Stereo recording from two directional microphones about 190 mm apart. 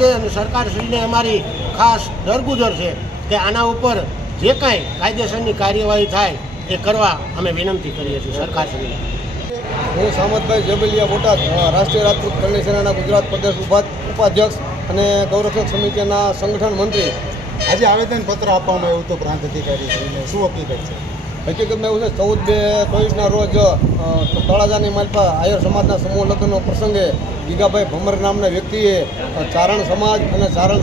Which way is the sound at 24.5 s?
30° right (ahead or behind).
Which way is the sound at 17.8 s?
75° right (ahead or behind).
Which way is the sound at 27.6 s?
25° right (ahead or behind).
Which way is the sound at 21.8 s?
30° right (ahead or behind).